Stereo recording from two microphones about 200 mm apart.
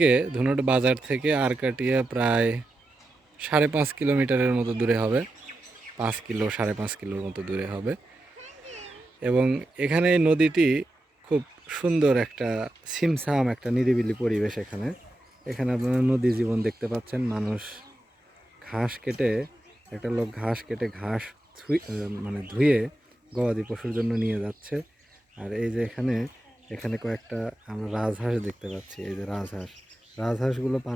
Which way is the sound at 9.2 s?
5° right (ahead or behind).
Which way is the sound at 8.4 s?
35° right (ahead or behind).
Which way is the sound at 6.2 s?
5° right (ahead or behind).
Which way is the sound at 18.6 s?
5° right (ahead or behind).